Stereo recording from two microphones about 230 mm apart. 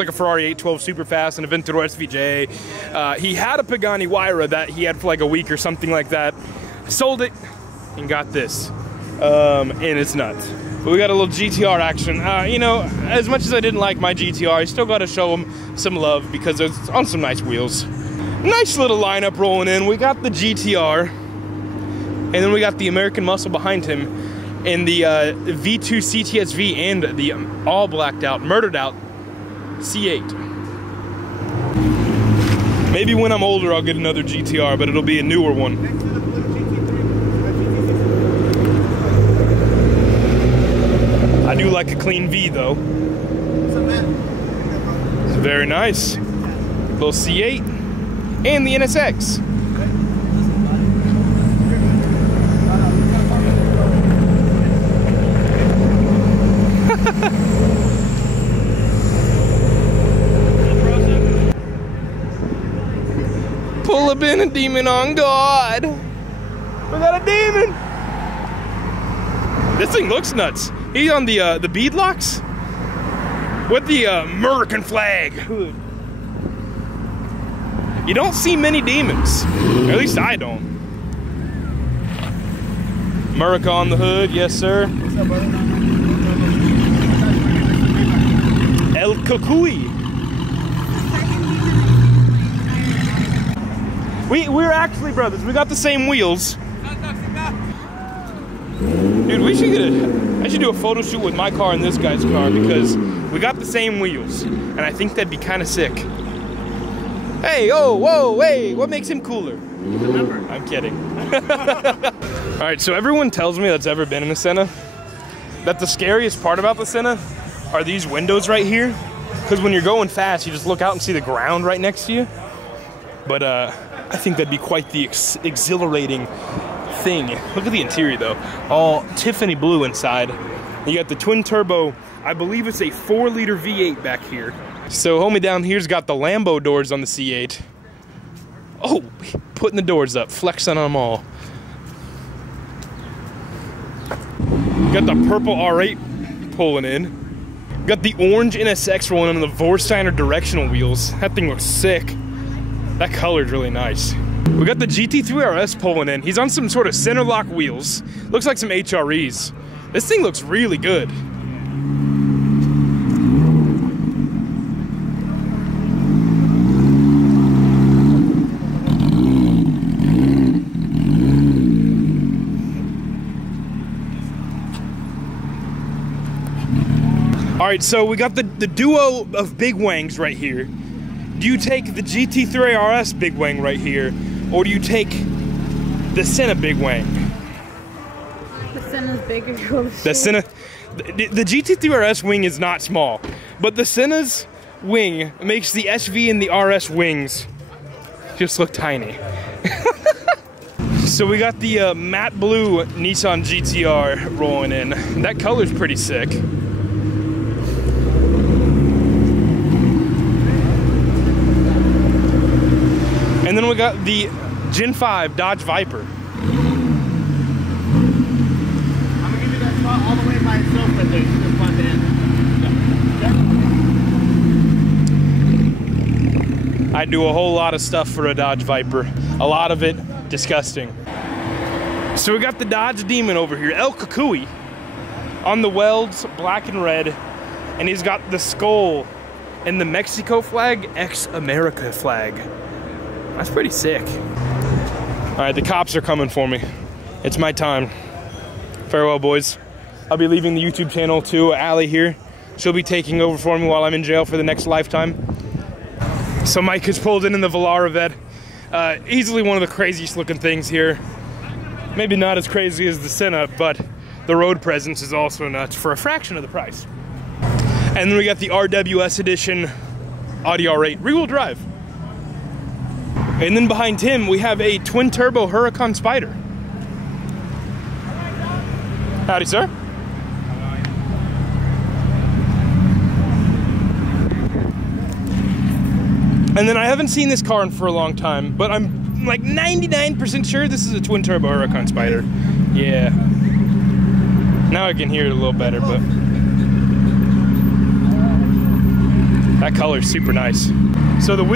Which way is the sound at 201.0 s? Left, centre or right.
Centre.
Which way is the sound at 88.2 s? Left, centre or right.
Centre.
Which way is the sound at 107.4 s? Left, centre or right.
Centre.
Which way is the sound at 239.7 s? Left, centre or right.
Centre.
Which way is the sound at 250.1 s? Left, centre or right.
Left.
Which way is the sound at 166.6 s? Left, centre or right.
Centre.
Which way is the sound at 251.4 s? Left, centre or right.
Centre.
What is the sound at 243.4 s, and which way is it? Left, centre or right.
Speech, centre.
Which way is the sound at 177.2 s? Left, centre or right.
Centre.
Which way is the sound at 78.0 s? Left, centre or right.
Centre.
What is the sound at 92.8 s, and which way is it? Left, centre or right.
Vehicle, centre.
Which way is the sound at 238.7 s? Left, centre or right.
Centre.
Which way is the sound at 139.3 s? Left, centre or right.
Centre.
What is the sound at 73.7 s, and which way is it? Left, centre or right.
Speech, centre.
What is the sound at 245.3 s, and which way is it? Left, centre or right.
Speech, centre.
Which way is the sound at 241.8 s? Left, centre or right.
Centre.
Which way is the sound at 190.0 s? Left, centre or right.
Centre.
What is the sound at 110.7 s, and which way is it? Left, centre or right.
Speech, centre.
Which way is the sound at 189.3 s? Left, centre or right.
Centre.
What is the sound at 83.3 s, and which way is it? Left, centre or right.
Speech, centre.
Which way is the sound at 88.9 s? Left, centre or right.
Centre.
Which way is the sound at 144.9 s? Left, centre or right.
Centre.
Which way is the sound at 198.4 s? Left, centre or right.
Centre.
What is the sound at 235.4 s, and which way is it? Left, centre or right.
Speech, centre.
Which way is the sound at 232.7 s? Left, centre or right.
Centre.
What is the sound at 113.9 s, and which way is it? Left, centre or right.
Speech, centre.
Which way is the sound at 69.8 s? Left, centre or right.
Centre.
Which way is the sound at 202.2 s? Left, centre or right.
Centre.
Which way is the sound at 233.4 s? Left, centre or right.
Centre.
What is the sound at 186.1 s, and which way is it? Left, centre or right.
Speech, centre.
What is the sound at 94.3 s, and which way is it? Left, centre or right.
Speech, centre.